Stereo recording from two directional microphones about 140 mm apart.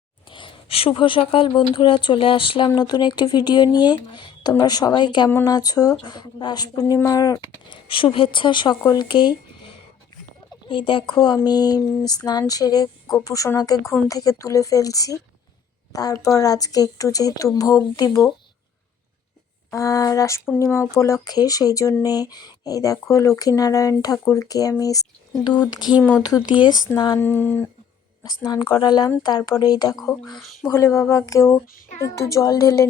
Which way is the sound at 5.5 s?
30° left (ahead or behind).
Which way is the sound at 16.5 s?
25° left (ahead or behind).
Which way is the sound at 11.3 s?
30° left (ahead or behind).